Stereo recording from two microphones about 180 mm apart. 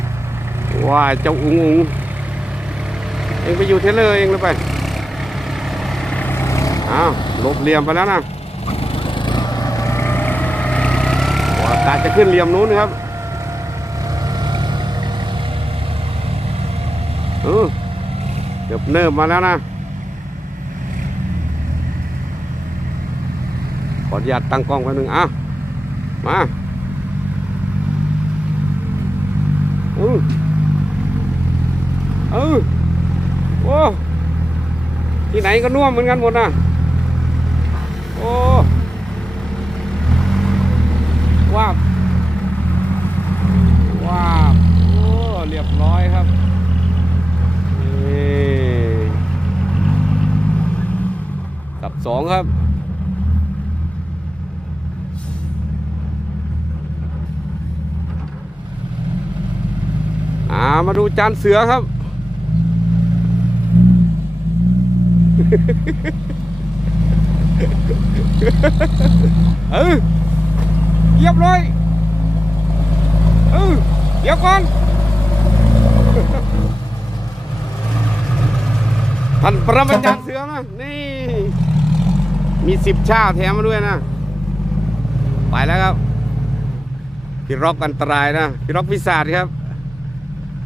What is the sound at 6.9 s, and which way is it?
Speech, 5° right (ahead or behind).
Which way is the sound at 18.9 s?
10° right (ahead or behind).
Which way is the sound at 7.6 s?
10° right (ahead or behind).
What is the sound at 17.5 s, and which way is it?
Speech, 15° right (ahead or behind).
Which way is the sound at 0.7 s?
10° right (ahead or behind).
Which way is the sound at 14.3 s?
25° right (ahead or behind).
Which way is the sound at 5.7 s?
Centre (ahead or behind).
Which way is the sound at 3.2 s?
5° right (ahead or behind).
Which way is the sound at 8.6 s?
35° left (ahead or behind).